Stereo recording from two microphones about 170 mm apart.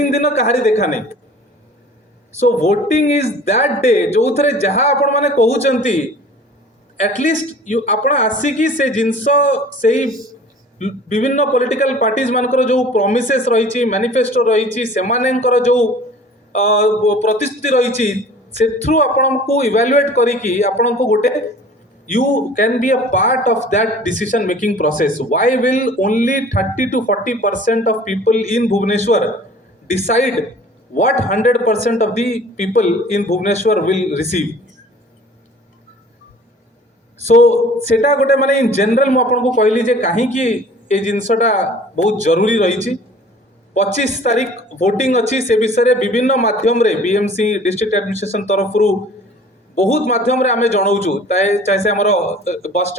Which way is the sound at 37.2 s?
40° left (ahead or behind).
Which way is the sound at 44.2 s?
45° left (ahead or behind).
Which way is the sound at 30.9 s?
50° left (ahead or behind).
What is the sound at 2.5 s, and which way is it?
A man's voice, 45° left (ahead or behind).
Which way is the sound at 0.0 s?
45° left (ahead or behind).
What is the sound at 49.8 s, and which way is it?
A man's voice, 45° left (ahead or behind).